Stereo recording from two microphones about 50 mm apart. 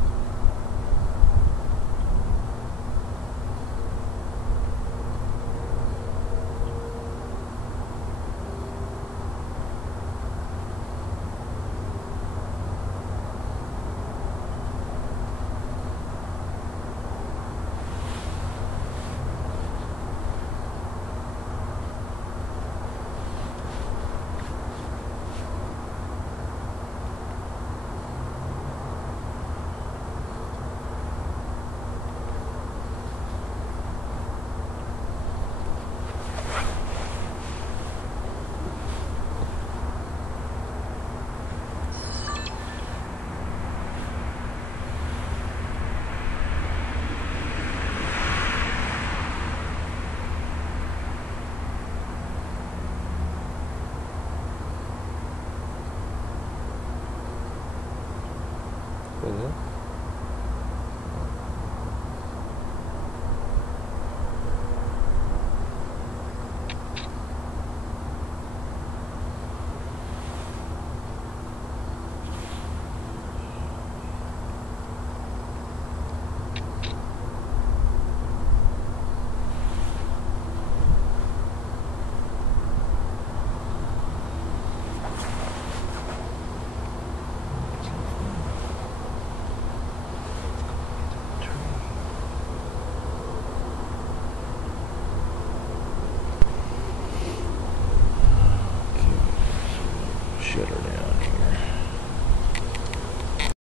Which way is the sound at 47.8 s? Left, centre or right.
Left.